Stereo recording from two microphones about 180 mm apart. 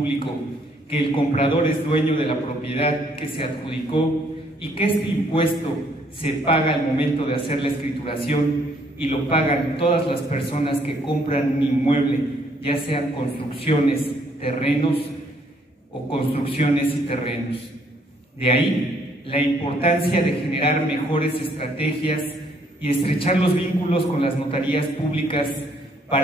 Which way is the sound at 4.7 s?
30° left (ahead or behind).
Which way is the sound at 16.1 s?
30° left (ahead or behind).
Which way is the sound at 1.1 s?
30° left (ahead or behind).